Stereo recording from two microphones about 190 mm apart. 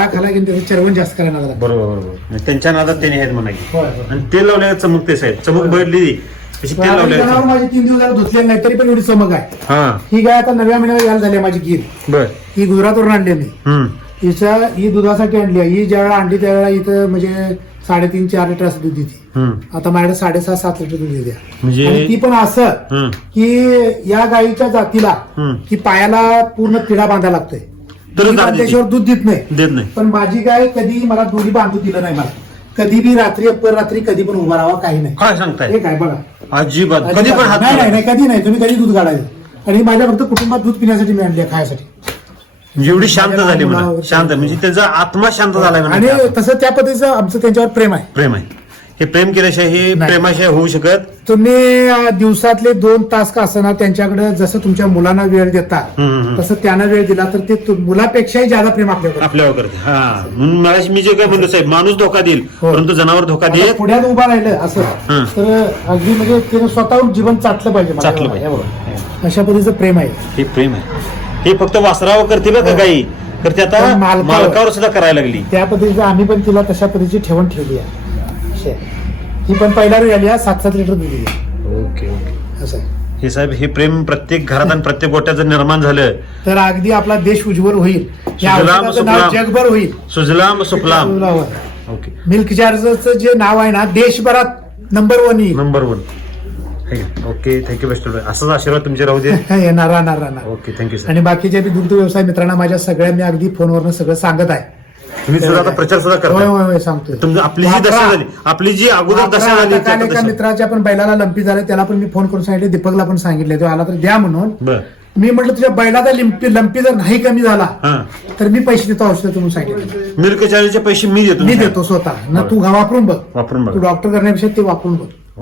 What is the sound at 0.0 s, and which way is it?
Speech, 55° right (ahead or behind).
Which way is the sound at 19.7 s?
Centre (ahead or behind).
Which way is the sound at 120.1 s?
20° right (ahead or behind).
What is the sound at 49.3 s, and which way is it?
A man's voice, 20° right (ahead or behind).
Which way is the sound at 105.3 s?
15° right (ahead or behind).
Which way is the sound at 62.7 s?
30° right (ahead or behind).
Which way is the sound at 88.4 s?
5° right (ahead or behind).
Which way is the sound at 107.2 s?
20° right (ahead or behind).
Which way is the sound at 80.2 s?
Centre (ahead or behind).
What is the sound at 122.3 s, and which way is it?
A man's voice, 5° left (ahead or behind).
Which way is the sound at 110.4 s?
5° left (ahead or behind).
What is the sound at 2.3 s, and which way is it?
A man's voice, 10° right (ahead or behind).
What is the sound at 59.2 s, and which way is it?
A man's voice, 35° right (ahead or behind).